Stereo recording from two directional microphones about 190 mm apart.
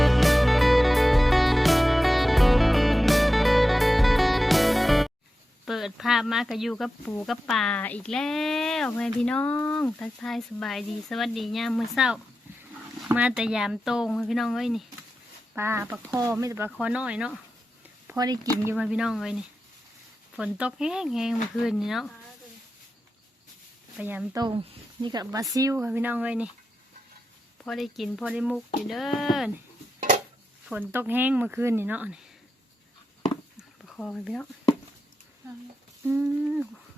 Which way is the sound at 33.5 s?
Centre (ahead or behind).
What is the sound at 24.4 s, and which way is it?
Speech, 25° right (ahead or behind).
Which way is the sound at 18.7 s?
5° right (ahead or behind).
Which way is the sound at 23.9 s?
10° right (ahead or behind).